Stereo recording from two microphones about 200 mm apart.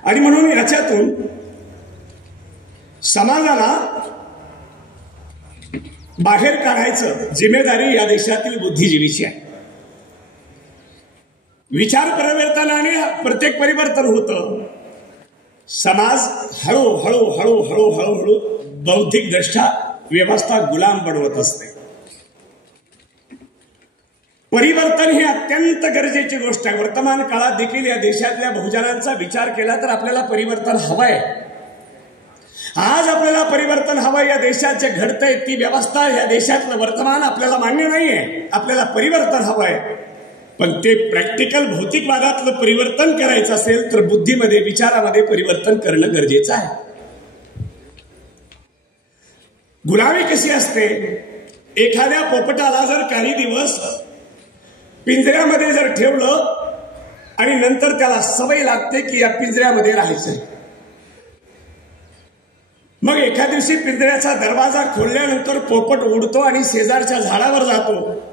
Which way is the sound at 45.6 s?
45° left (ahead or behind).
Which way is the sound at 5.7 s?
45° left (ahead or behind).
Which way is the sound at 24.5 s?
45° left (ahead or behind).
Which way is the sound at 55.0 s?
45° left (ahead or behind).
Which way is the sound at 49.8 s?
45° left (ahead or behind).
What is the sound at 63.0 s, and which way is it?
A man's voice, 45° left (ahead or behind).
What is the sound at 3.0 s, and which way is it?
A man's voice, 45° left (ahead or behind).